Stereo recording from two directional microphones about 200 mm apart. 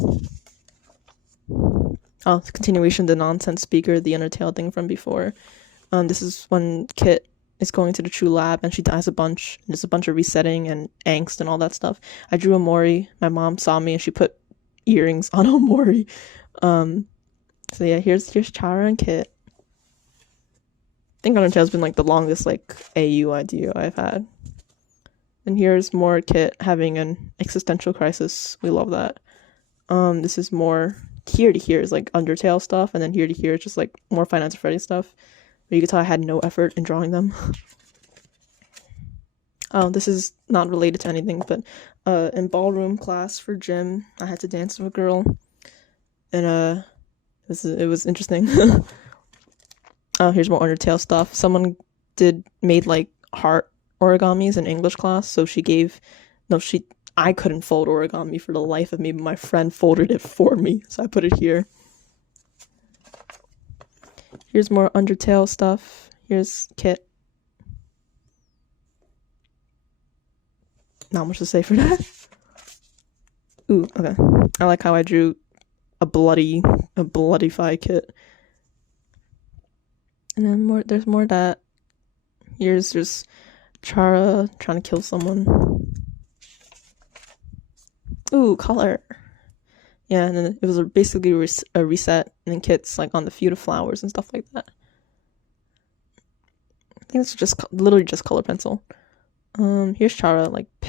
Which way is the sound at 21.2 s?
45° left (ahead or behind).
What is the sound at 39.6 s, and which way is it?
Speech, 40° left (ahead or behind).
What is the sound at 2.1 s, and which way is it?
Speech, 45° left (ahead or behind).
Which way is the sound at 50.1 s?
40° left (ahead or behind).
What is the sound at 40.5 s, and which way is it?
Speech, 40° left (ahead or behind).